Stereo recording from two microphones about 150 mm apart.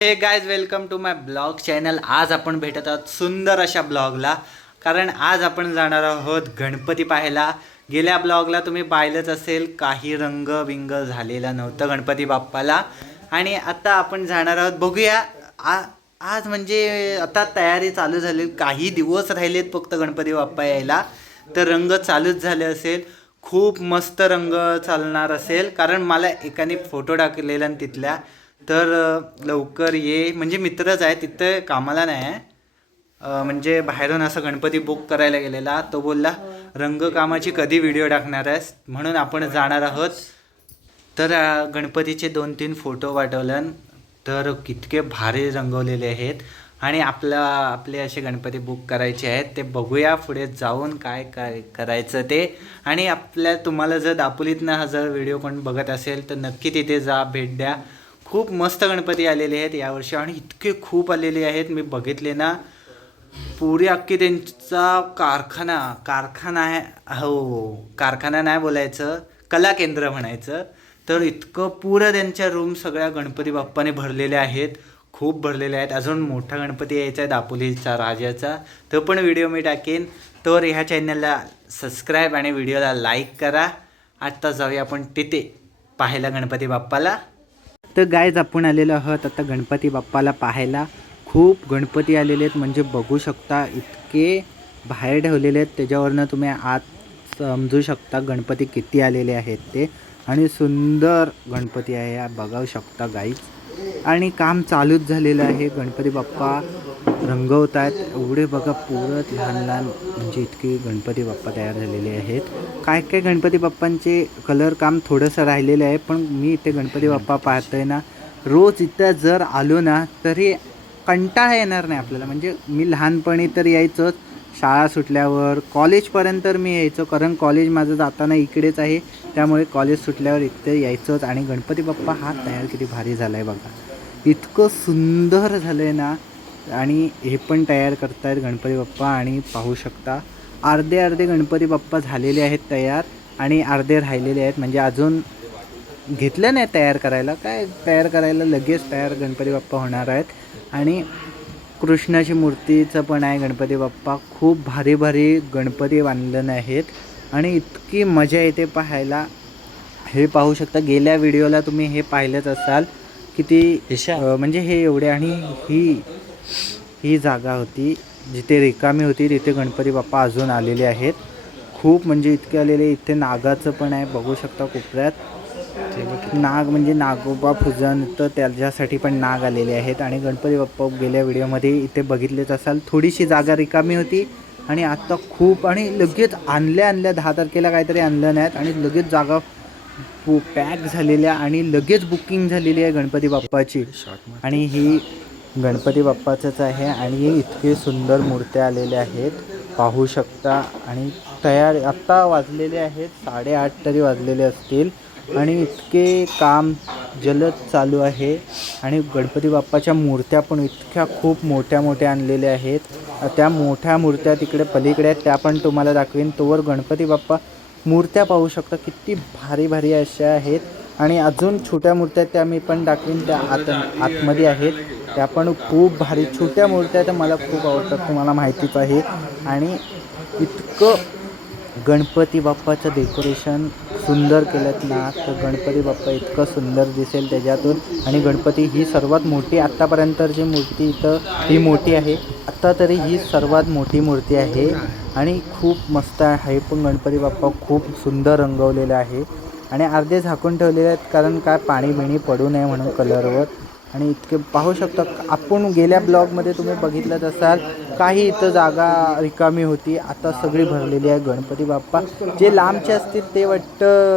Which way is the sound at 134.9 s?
20° left (ahead or behind).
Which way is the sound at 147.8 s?
30° left (ahead or behind).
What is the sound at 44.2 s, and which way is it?
Speech, 5° right (ahead or behind).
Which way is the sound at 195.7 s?
5° right (ahead or behind).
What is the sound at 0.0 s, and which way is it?
Speech, 5° right (ahead or behind).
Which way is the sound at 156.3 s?
10° left (ahead or behind).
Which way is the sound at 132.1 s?
15° left (ahead or behind).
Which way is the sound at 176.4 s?
20° left (ahead or behind).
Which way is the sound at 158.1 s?
20° left (ahead or behind).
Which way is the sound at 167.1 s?
15° left (ahead or behind).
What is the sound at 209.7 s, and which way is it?
Speech, 5° left (ahead or behind).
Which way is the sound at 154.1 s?
5° left (ahead or behind).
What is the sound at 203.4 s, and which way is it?
Speech, 10° left (ahead or behind).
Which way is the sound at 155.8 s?
25° left (ahead or behind).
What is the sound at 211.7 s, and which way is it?
Speech, 10° left (ahead or behind).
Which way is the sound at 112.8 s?
15° left (ahead or behind).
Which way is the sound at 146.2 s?
15° left (ahead or behind).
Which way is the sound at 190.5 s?
5° left (ahead or behind).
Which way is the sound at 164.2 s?
10° left (ahead or behind).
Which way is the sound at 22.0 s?
Centre (ahead or behind).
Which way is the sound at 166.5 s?
10° right (ahead or behind).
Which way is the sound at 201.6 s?
10° right (ahead or behind).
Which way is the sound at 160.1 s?
10° left (ahead or behind).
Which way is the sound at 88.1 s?
10° left (ahead or behind).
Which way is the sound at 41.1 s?
Centre (ahead or behind).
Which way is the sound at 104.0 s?
10° left (ahead or behind).